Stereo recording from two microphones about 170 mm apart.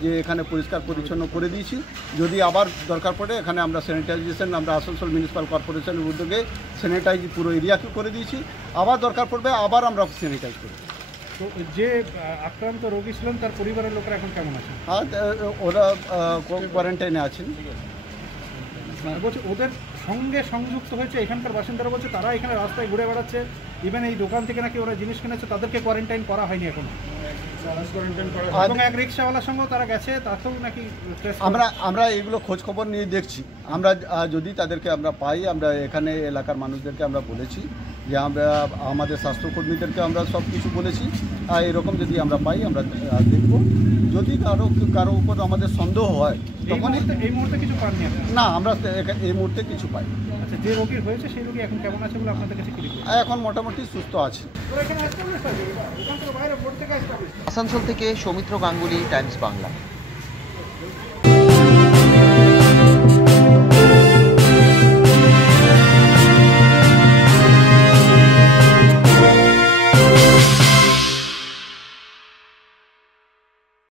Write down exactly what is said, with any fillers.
যে এখানে পরিষ্কার পরিচ্ছন্ন করে দিয়েছি। যদি আবার দরকার পড়ে এখানে আমরা স্যানিটাইজেশন আমরা আসানসোল মিউনিসিপ্যাল কর্পোরেশনের উদ্যোগে স্যানিটাইজ পুরো এরিয়াকে করে দিয়েছি। আবার দরকার পড়বে আবার আমরা স্যানিটাইজ করি। তো যে আক্রান্ত রোগী ছিলেন তার পরিবারের লোকেরা এখন কেমন আছে? হ্যাঁ, ওরা কোয়ারেন্টাইনে আছেন। বলছে ওদের সঙ্গে সংযুক্ত হয়েছে এখানকার বাসিন্দারা, বলছে তারা এখানে রাস্তায় ঘুরে বেড়াচ্ছে, ইভেন এই দোকান থেকে নাকি ওরা জিনিস কিনেছে, তাদেরকে কোয়ারেন্টাইন করা হয়নি এখনো। এবং এক রিক্সাওয়ালার সঙ্গেও তারা গেছে, তাতেও নাকি আমরা আমরা এগুলো খোঁজ খবর নিয়ে দেখছি। আমরা যদি তাদেরকে আমরা পাই, আমরা এখানে এলাকার মানুষদেরকে আমরা বলেছি যে আমরা আমাদের স্বাস্থ্যকর্মীদেরকে আমরা সব কিছু বলেছি, আর এরকম যদি আমরা পাই আমরা দেখব। যদি কারো কারো উপর আমাদের সন্দেহ হয় তখন এই মুহূর্তে কিছু পাননি না, আমরা এই মুহূর্তে কিছু পাই। আচ্ছা, যে রোগীর হয়েছে সেই রোগী এখন কেমন আছে বলে আপনাদের কাছে কি রিপোর্ট? এখন মোটামুটি সুস্থ আছে। আসানসোল থেকে সৌমিত্র গাঙ্গুলি, টাইমস বাংলা।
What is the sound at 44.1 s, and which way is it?
Speech, 5° left (ahead or behind).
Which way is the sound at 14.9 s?
5° left (ahead or behind).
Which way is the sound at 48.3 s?
10° left (ahead or behind).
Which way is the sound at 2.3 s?
Centre (ahead or behind).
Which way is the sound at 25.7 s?
75° right (ahead or behind).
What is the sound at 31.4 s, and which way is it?
A man's voice, 5° left (ahead or behind).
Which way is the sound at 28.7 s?
85° right.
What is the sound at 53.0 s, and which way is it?
Speech, 5° left (ahead or behind).